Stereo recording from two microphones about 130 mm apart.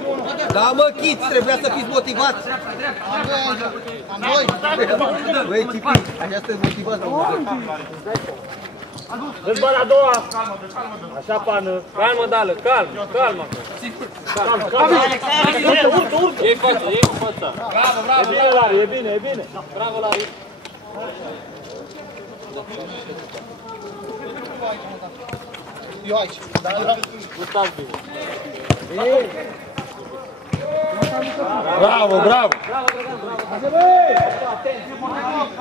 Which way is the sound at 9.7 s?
20° right (ahead or behind).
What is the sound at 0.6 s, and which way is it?
Speech, 40° left (ahead or behind).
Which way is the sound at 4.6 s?
10° right (ahead or behind).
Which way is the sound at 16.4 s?
45° right (ahead or behind).